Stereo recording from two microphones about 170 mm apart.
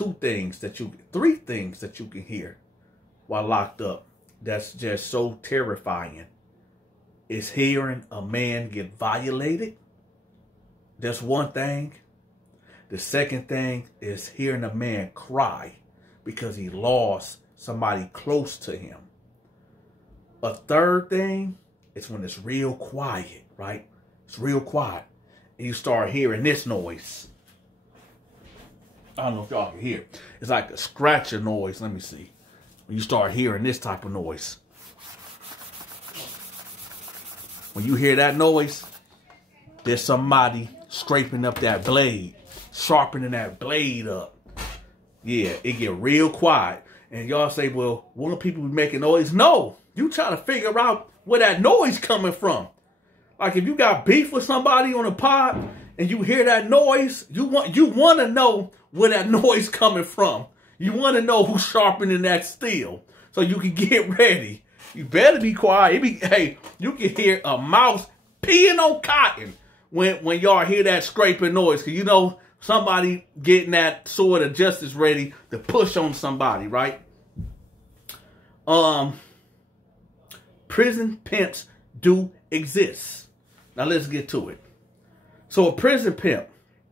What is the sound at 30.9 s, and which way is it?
Speech, centre (ahead or behind).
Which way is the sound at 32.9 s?
35° left (ahead or behind).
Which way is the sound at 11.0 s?
10° left (ahead or behind).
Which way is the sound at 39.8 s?
25° left (ahead or behind).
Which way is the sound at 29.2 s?
35° right (ahead or behind).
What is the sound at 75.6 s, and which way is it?
Speech, 5° right (ahead or behind).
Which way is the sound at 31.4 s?
20° left (ahead or behind).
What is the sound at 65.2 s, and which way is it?
Speech, 5° right (ahead or behind).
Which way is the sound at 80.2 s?
10° left (ahead or behind).